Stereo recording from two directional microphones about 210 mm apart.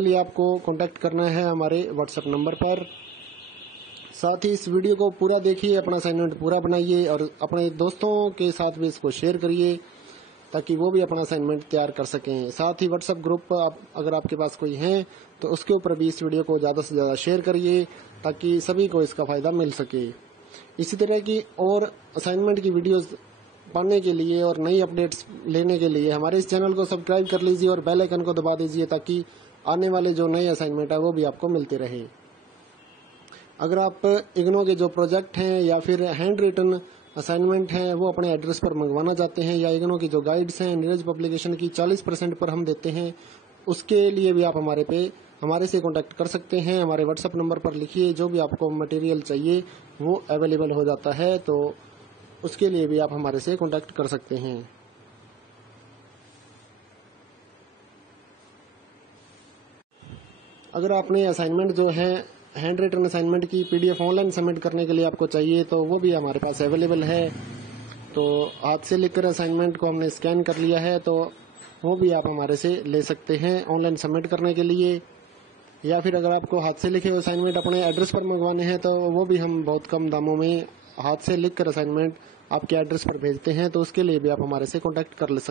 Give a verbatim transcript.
लिए आपको कांटेक्ट करना है हमारे व्हाट्सएप नंबर पर। साथ ही इस वीडियो को पूरा देखिए, अपना असाइनमेंट पूरा बनाइए और अपने दोस्तों के साथ भी इसको शेयर करिए ताकि वो भी अपना असाइनमेंट तैयार कर सकें। साथ ही व्हाट्सएप ग्रुप आप अगर आपके पास कोई है तो उसके ऊपर भी इस वीडियो को ज़्यादा से ज़्यादा शेयर करिए ताकि सभी को इसका फ़ायदा मिल सके। इसी तरह की और असाइनमेंट की वीडियोस पाने के लिए और नई अपडेट्स लेने के लिए हमारे इस चैनल को सब्सक्राइब कर लीजिए और बेल आइकन को दबा दीजिए ताकि आने वाले जो नए असाइनमेंट है वो भी आपको मिलते रहे। अगर आप इग्नो के जो प्रोजेक्ट हैं या फिर हैंड रिटन असाइनमेंट हैं वो अपने एड्रेस पर मंगवाना चाहते हैं, या इग्नो की जो गाइड्स हैं नीरज पब्लिकेशन की चालीस परसेंट पर हम देते हैं, उसके लिए भी आप हमारे पे हमारे से कांटेक्ट कर सकते हैं। हमारे व्हाट्सएप नंबर पर लिखिए, जो भी आपको मटेरियल चाहिए वो अवेलेबल हो जाता है, तो उसके लिए भी आप हमारे से कांटेक्ट कर सकते हैं। अगर आपने असाइनमेंट जो है हैंड रिटन असाइनमेंट की पीडीएफ ऑनलाइन सबमिट करने के लिए आपको चाहिए तो वो भी हमारे पास अवेलेबल है। तो हाथ से लिखकर असाइनमेंट को हमने स्कैन कर लिया है तो वो भी आप हमारे से ले सकते हैं ऑनलाइन सबमिट करने के लिए। या फिर अगर आपको हाथ से लिखे असाइनमेंट अपने एड्रेस पर मंगवाने हैं तो वो भी हम बहुत कम दामों में हाथ से लिखकर असाइनमेंट आपके एड्रेस पर भेजते हैं, तो उसके लिए भी आप हमारे से कॉन्टैक्ट कर ले सकते हैं।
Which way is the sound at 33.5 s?
35° right (ahead or behind).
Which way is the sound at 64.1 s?
40° right (ahead or behind).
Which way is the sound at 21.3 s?
30° right (ahead or behind).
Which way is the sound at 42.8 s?
35° right (ahead or behind).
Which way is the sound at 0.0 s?
35° right (ahead or behind).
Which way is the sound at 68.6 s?
40° right (ahead or behind).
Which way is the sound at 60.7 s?
35° right (ahead or behind).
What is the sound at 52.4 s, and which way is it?
A man's voice, 35° right (ahead or behind).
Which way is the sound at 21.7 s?
35° right (ahead or behind).